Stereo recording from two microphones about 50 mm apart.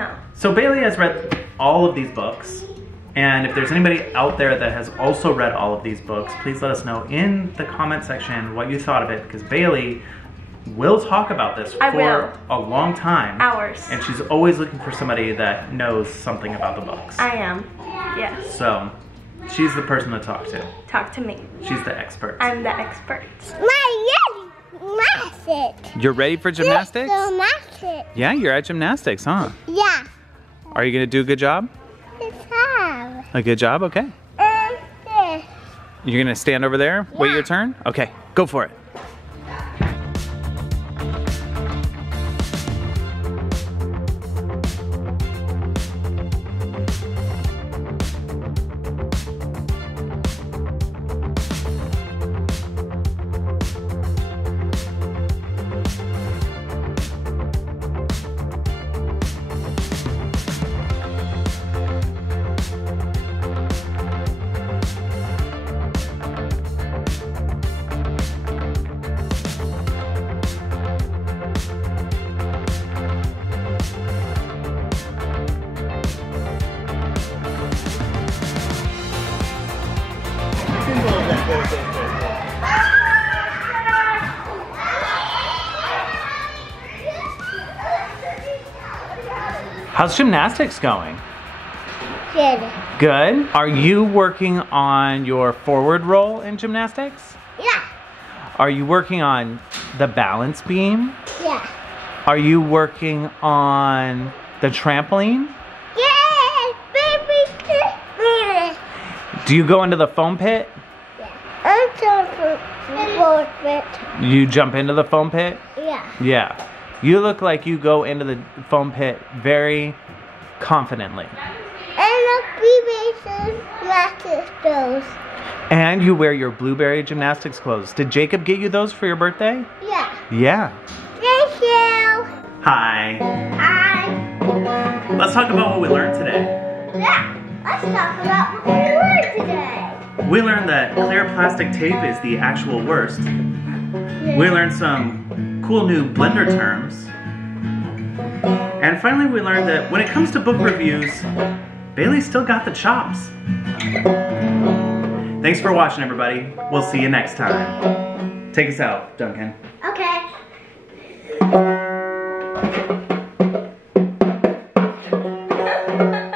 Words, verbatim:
So Bailey has read all of these books, and if there's anybody out there that has also read all of these books, please let us know in the comment section what you thought of it, because Bailey will talk about this I for will. a long time. Hours. And she's always looking for somebody that knows something about the books. I am, yes. So, she's the person to talk to. Talk to me. She's the expert. I'm the expert. My gymnastics. You're ready for gymnastics? Yes, gymnastics. Yeah, you're at gymnastics, huh? Yeah. Are you gonna do a good job? Good job. A good job? Okay. Um, yeah. You're gonna stand over there? Yeah. Wait your turn? Okay, go for it. How's gymnastics going? Good. Good? Are you working on your forward roll in gymnastics? Yeah. Are you working on the balance beam? Yeah. Are you working on the trampoline? Yeah, baby. Do you go into the foam pit? Yeah. I'm jumping the foam pit. You jump into the foam pit? Yeah. Yeah. You look like you go into the foam pit very confidently. And the blueberry gymnastics clothes. And you wear your blueberry gymnastics clothes. Did Jacob get you those for your birthday? Yeah. Yeah. Thank you. Hi. Hi. Let's talk about what we learned today. Yeah. Let's talk about what we learned today. We learned that clear plastic tape is the actual worst. Yeah. We learned some cool new Blender terms. And finally we learned that when it comes to book reviews, Bailey still got the chops. Thanks for watching, everybody. We'll see you next time. Take us out, Duncan. Okay.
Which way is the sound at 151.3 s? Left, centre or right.
Right.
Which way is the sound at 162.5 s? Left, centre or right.
Right.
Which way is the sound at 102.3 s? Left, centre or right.
Left.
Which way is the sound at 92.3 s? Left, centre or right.
Centre.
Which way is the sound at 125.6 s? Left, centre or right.
Left.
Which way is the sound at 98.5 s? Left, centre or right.
Centre.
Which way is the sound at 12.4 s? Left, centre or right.
Centre.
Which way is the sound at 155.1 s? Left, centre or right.
Centre.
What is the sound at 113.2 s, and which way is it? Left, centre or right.
A child's voice, right.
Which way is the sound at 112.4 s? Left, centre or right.
Right.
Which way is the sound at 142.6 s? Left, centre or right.
Right.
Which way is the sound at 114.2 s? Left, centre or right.
Centre.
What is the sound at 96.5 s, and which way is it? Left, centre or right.
A child's voice, centre.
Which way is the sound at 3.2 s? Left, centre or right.
Centre.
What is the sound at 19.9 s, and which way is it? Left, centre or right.
Speech, left.